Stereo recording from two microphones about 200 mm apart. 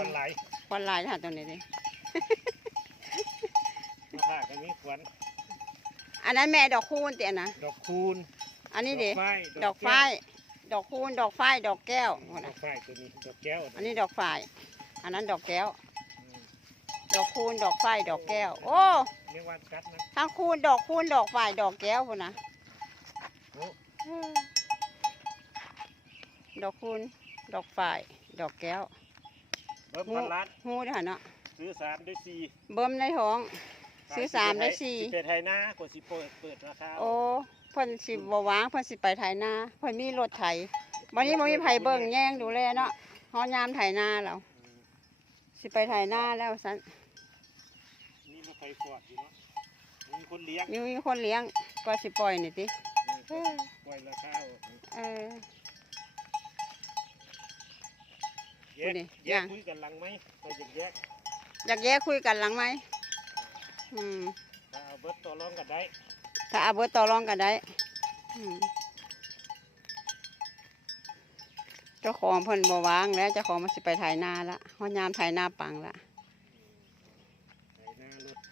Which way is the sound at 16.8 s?
5° right (ahead or behind).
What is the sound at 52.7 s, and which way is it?
Cowbell, 10° left (ahead or behind).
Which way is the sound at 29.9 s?
10° right (ahead or behind).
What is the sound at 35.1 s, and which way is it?
Speech, 25° right (ahead or behind).